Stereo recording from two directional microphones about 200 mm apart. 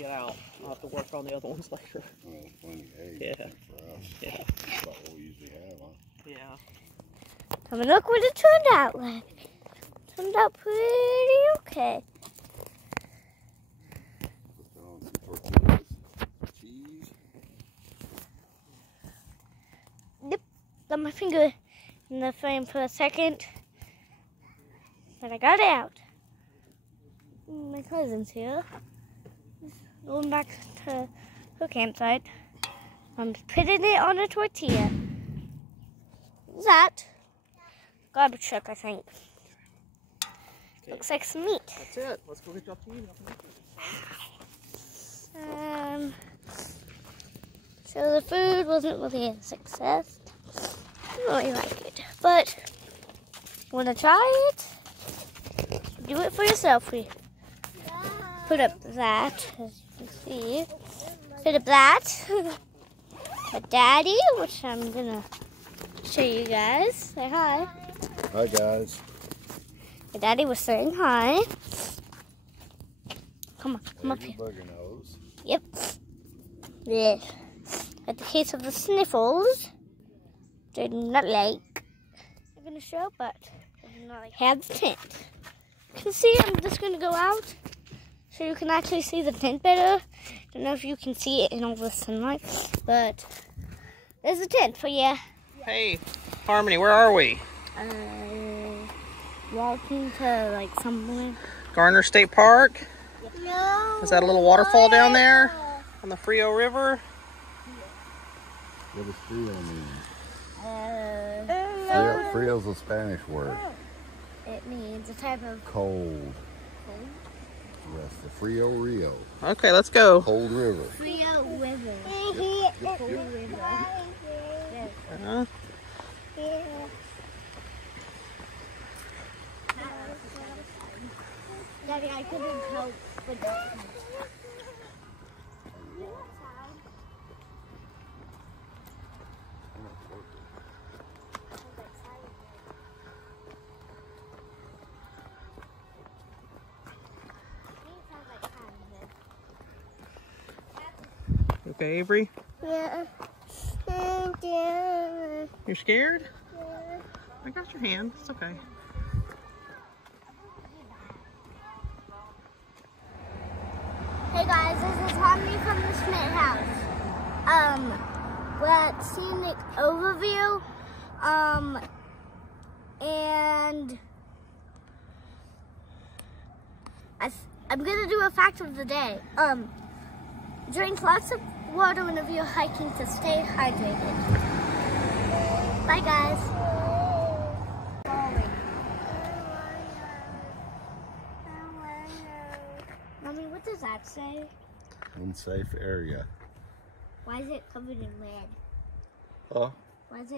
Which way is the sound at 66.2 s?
50° left (ahead or behind).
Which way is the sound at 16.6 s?
30° right (ahead or behind).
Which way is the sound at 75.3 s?
5° right (ahead or behind).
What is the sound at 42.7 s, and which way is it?
Speech, 15° right (ahead or behind).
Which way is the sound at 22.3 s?
5° right (ahead or behind).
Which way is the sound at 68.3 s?
30° right (ahead or behind).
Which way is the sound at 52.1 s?
Centre (ahead or behind).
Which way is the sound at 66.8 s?
25° left (ahead or behind).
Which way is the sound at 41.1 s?
5° right (ahead or behind).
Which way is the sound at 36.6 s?
15° right (ahead or behind).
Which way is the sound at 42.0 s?
10° left (ahead or behind).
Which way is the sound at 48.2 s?
5° right (ahead or behind).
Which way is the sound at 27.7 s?
30° right (ahead or behind).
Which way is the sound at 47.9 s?
10° left (ahead or behind).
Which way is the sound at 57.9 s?
20° right (ahead or behind).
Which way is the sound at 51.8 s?
5° left (ahead or behind).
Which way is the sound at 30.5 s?
15° right (ahead or behind).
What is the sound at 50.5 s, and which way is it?
Walk, 10° left (ahead or behind).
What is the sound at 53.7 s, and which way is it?
Speech, 20° left (ahead or behind).